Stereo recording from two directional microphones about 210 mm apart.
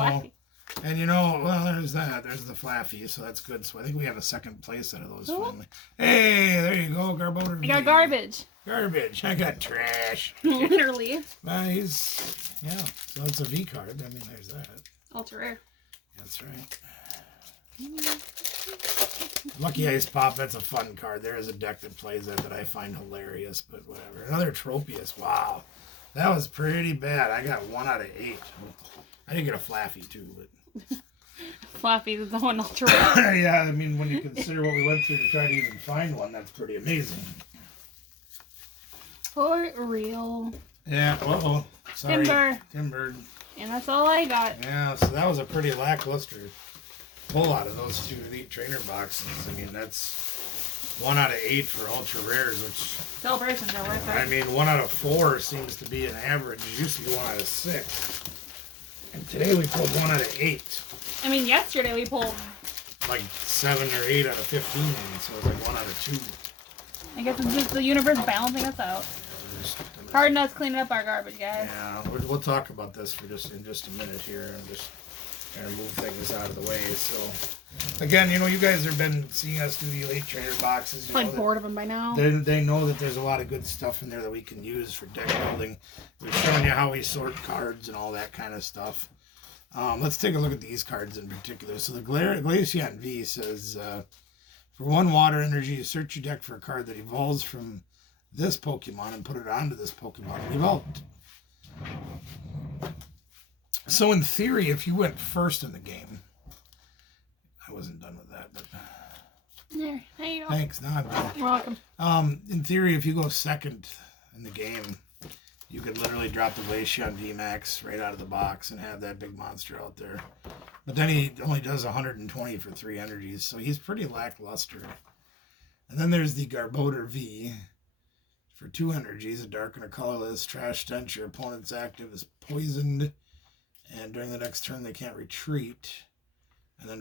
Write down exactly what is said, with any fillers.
Flaffy. And you know, well, there's that. There's the Flaffy, so that's good. So I think we have a second place out of those cool. finally. Hey, there you go, Garbodor. I got garbage. Garbage. I got trash. Literally. Nice. Yeah, so it's a V card. I mean, there's that. Ultra rare. That's right. Lucky Ice Pop, that's a fun card. There is a deck that plays that that I find hilarious, but whatever. Another Tropius. Wow. That was pretty bad. I got one out of eight. I didn't get a Flaffy, too, but... Flaffy is the one ultra rare. Yeah, I mean, when you consider what we went through to try to even find one, that's pretty amazing. For real. Yeah, uh-oh. Sorry. Timber. Timber. And that's all I got. Yeah, so that was a pretty lackluster pull out of those two Elite Trainer boxes. I mean, that's one out of eight for ultra rares, which... Celebrations are worth it. I mean, one out of four seems to be an average. It used to be one out of six. And today we pulled one out of eight. I mean, yesterday we pulled... like seven or eight out of fifteen, so it was like one out of two. I guess it's just the universe balancing us out. Hard nuts cleaning up our garbage, guys. Yeah, we'll talk about this for just in just a minute here. I'm just trying to move things out of the way. So, again, you know, you guys have been seeing us do the Elite Trainer boxes. You like bored of them by now. They, they know that there's a lot of good stuff in there that we can use for deck building. We're showing you how we sort cards and all that kind of stuff. Um, let's take a look at these cards in particular. So the Gla Glaceon V says, uh, for one water energy, you search your deck for a card that evolves from this Pokemon and put it onto this Pokemon and evolved. So in theory, if you went first in the game, I wasn't done with that, but there, there you go. Thanks. No, I'm done. You're welcome. Um, in theory, if you go second in the game, you could literally drop the Glaceon V MAX right out of the box and have that big monster out there. But then he only does one hundred twenty for three energies, so he's pretty lackluster. And then there's the Garbodor V. For two energies, a dark and a colorless, trash stench. Your opponent's active is poisoned, and during the next turn they can't retreat. And then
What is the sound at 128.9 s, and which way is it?
Speech, 55° left (ahead or behind).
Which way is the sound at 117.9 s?
50° left (ahead or behind).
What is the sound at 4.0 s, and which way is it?
Speech, 45° left (ahead or behind).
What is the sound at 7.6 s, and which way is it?
Speech, 35° right (ahead or behind).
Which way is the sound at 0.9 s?
50° left (ahead or behind).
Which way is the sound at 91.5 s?
50° left (ahead or behind).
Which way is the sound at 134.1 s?
50° left (ahead or behind).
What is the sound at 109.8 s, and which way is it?
Speech, 25° right (ahead or behind).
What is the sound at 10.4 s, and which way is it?
Speech, 50° right (ahead or behind).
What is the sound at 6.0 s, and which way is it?
Speech, 50° left (ahead or behind).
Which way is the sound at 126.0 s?
45° left (ahead or behind).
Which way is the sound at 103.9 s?
45° left (ahead or behind).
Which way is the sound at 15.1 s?
45° right (ahead or behind).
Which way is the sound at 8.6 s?
55° left (ahead or behind).